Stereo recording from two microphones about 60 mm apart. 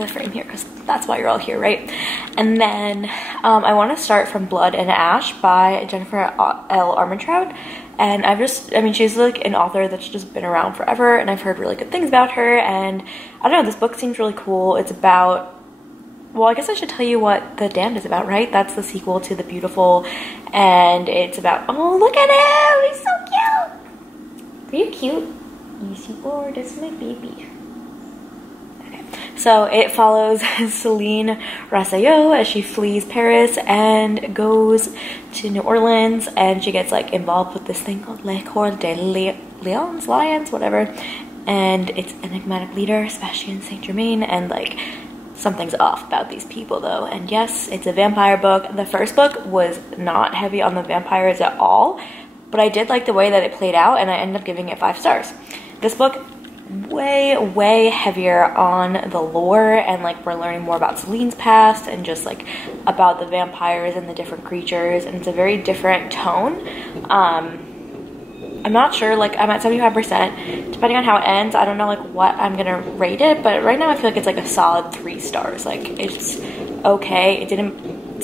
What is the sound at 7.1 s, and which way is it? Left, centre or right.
Speech, centre.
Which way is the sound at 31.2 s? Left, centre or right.
Centre.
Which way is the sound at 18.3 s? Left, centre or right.
Left.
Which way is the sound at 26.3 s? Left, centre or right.
Centre.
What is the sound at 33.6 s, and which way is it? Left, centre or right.
Speech, centre.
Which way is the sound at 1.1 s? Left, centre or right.
Centre.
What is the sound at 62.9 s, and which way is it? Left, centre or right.
A woman's voice, centre.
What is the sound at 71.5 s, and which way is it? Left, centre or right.
A woman's voice, centre.